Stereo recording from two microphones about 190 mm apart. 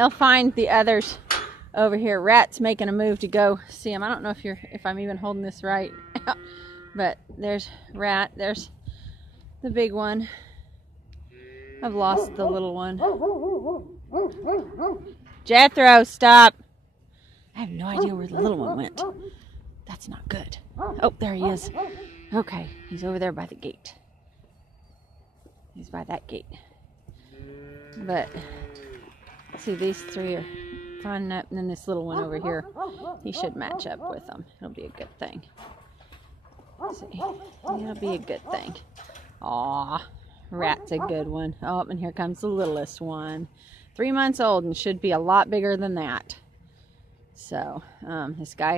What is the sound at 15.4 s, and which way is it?
Speech, centre (ahead or behind).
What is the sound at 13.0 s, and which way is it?
Dog, 35° left (ahead or behind).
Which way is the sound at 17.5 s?
30° right (ahead or behind).